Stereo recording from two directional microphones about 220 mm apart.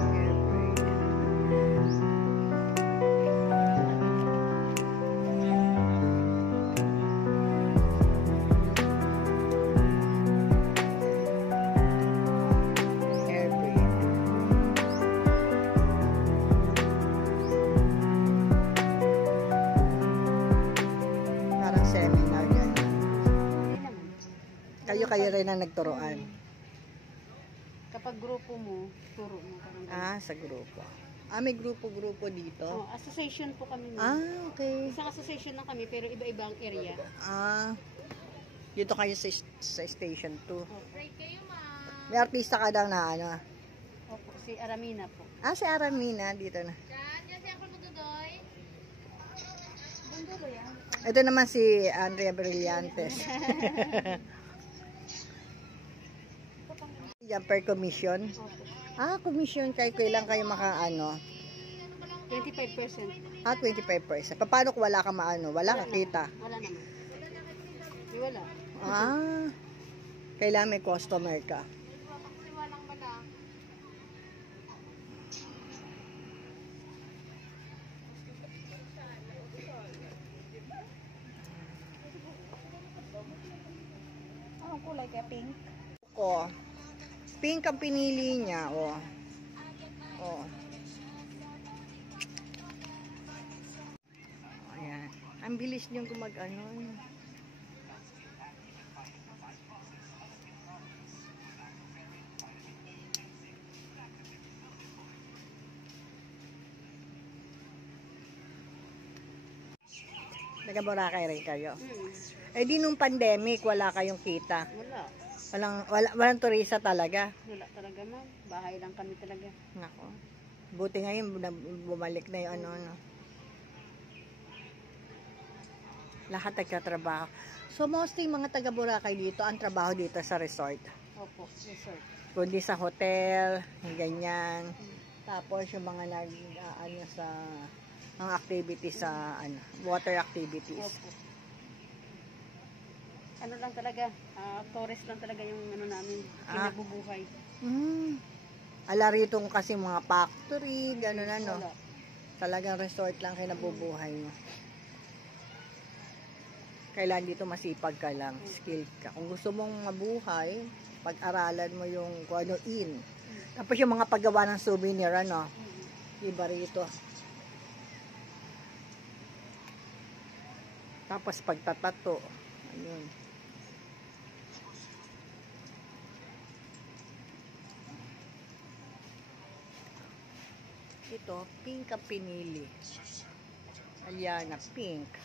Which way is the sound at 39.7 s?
15° right (ahead or behind).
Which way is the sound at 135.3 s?
20° right (ahead or behind).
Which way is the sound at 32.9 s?
20° left (ahead or behind).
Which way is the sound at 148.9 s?
15° right (ahead or behind).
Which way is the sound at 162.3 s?
15° right (ahead or behind).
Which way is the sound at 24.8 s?
15° right (ahead or behind).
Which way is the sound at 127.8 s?
20° right (ahead or behind).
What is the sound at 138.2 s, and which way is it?
Speech, 15° right (ahead or behind).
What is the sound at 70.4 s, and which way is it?
Speech, 25° right (ahead or behind).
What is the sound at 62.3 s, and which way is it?
A woman's voice, 25° left (ahead or behind).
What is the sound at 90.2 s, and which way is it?
Music, centre (ahead or behind).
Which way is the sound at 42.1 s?
15° right (ahead or behind).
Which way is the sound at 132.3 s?
10° right (ahead or behind).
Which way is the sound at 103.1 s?
20° left (ahead or behind).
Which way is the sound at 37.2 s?
25° right (ahead or behind).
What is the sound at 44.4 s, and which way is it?
A woman's voice, 5° left (ahead or behind).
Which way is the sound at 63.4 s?
15° right (ahead or behind).